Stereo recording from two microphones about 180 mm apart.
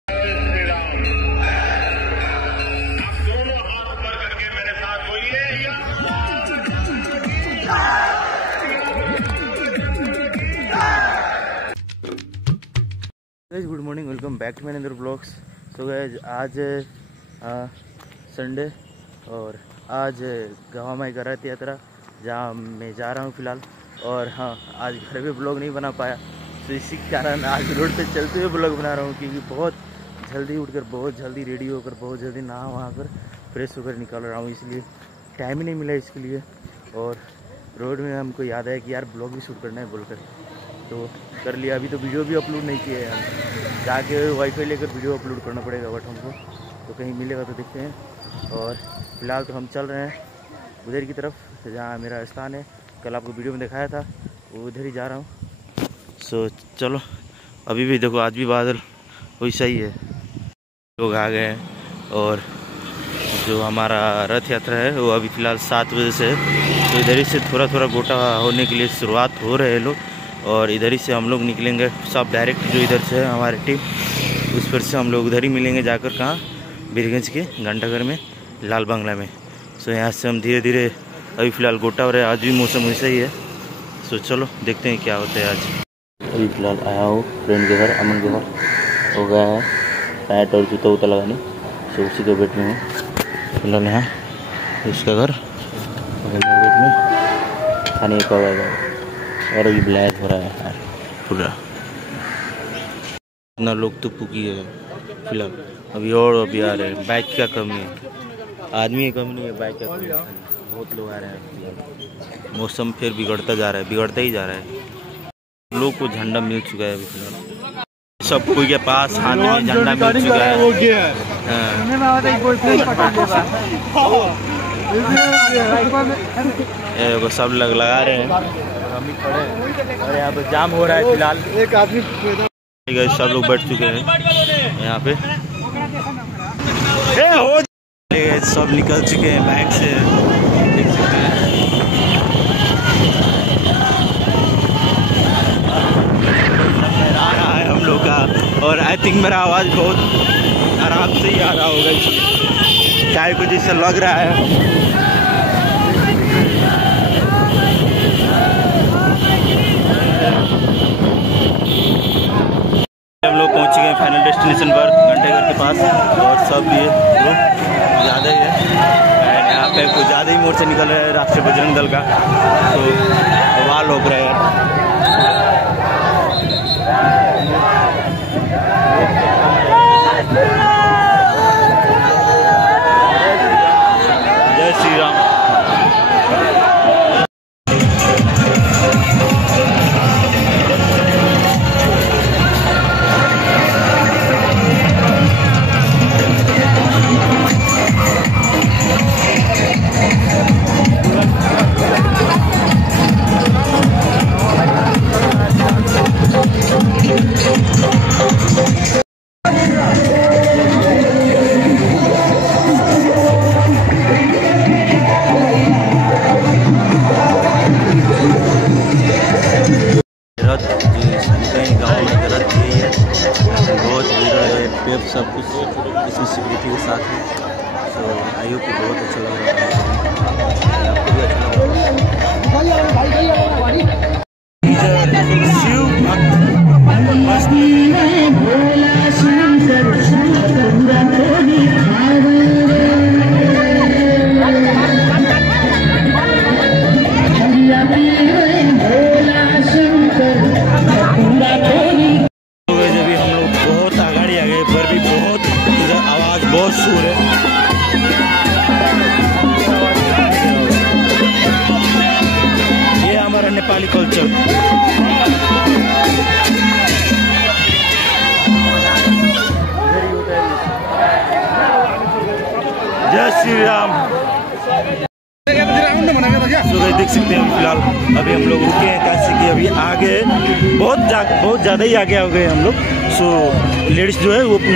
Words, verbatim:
Guys good morning, welcome back to my another blogs. So guys आज Sunday और आज गाँव में कर रहा थी यात्रा जहाँ मैं जा रहा हूँ फ़िलहाल। और हाँ, आज घर पे ब्लॉग नहीं बना पाया, तो इसी कारण आज रोड पे चलते हुए ब्लॉग बना रहा हूँ, क्योंकि बहुत जल्दी उठकर बहुत जल्दी रेडी होकर बहुत जल्दी नहा वहाँ कर फ्रेश होकर निकल रहा हूँ, इसलिए टाइम ही नहीं मिला इसके लिए। और रोड में हमको याद आया कि यार ब्लॉग भी शूट करना है बोलकर, तो कर लिया। अभी तो वीडियो भी अपलोड नहीं किया है, हम जाके वाईफाई लेकर वीडियो अपलोड करना पड़ेगा, बट हमको तो कहीं मिलेगा तो देखते हैं। और फिलहाल तो हम चल रहे हैं उधर की तरफ जहाँ मेरा स्थान है, कल आपको वीडियो में दिखाया था, वो उधर ही जा रहा हूँ। सो चलो, अभी भी देखो आज भी बादल वैसा ही है, लोग आ गए हैं। और जो हमारा रथ यात्रा है वो अभी फ़िलहाल सात बजे से है, तो इधर ही से थोड़ा थोड़ा गोटा होने के लिए शुरुआत हो रहे हैं लोग। और इधर ही से हम लोग निकलेंगे सब डायरेक्ट, जो इधर से है हमारी टीम, उस पर से हम लोग उधर ही मिलेंगे जाकर, कहाँ, बीरगंज के घंटाघर में, लाल बांग्ला में। सो यहाँ से हम धीरे धीरे, अभी फ़िलहाल गोटा हो रहा है, आज भी मौसम वैसा ही है। सो चलो देखते हैं क्या होता है आज। अभी फ़िलहाल आया हूँ फ्रेंड के घर, अमन के घर, हो गया है पैंट और जूता वूता लगाने, सो उसी के वेट में हूँ फिलहाल। यहाँ इसका घर वेट में खाने का होगा, और अभी ब्लैक हो रहा है यार पूरा, इतना लोग तो पुकी है फिलहाल अभी, और अभी आ रहे हैं। बाइक का कमी है, आदमी की कमी नहीं है, बाइक का कमी है, बहुत लोग आ रहे हैं। मौसम फिर बिगड़ता जा रहा है, बिगड़ता ही जा रहा है। लोग को झंडा मिल चुका है अभी फिलहाल, सब कोई के पास हाथ में झंडा मिल चुका है। हाँ, सब लग लगा रहे हैं, हम ही खड़े हैं और यहाँ पे जाम हो रहा है फिलहाल। एक आदमी सब लोग बैठ चुके हैं यहाँ पे, सब निकल चुके हैं बाइक से, देख सकते हैं। आ रहा है हम लोग का, और आई थिंक मेरा आवाज़ बहुत आराम से ही आ रहा होगा, चाहे कुछ जैसे लग रहा है। हम लोग पहुँच गए फाइनल डेस्टिनेशन पर, घंटाघर के पास, और सब ये ज़्यादा ही है। यहाँ पे कुछ ज़्यादा ही मोर्चा निकल रहा है राष्ट्रीय बजरंग दल का, तो बवाल हो रहा है। जय श्री राम। सब कुछ इसमें सिक्योरिटी के साथ है, तो आई होप बहुत अच्छा लग रहा है, आपको भी अच्छा लग बहुत शोर है। ये हमारा नेपाली कल्चर। जय श्री राम। तो देख सकते हैं फिलहाल अभी हम लोग रुके हैं काशी के, अभी आगे बहुत बहुत ज़्यादा ही आगे हो गए हम लोग। सो लेडीज जो है वो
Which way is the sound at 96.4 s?
55° left (ahead or behind).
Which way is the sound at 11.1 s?
75° left (ahead or behind).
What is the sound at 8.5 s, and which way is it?
Music, 90° left.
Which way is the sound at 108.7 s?
35° right (ahead or behind).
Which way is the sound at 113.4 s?
20° right (ahead or behind).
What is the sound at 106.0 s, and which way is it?
Speech, 15° right (ahead or behind).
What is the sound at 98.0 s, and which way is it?
Speech, 15° right (ahead or behind).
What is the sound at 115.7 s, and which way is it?
Speech, 10° right (ahead or behind).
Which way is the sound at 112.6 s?
Centre (ahead or behind).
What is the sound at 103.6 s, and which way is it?
Speech, 15° right (ahead or behind).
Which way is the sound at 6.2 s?
65° left (ahead or behind).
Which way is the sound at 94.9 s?
15° left (ahead or behind).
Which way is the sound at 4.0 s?
Centre (ahead or behind).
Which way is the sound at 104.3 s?
30° right (ahead or behind).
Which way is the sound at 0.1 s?
70° left (ahead or behind).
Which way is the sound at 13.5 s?
10° right (ahead or behind).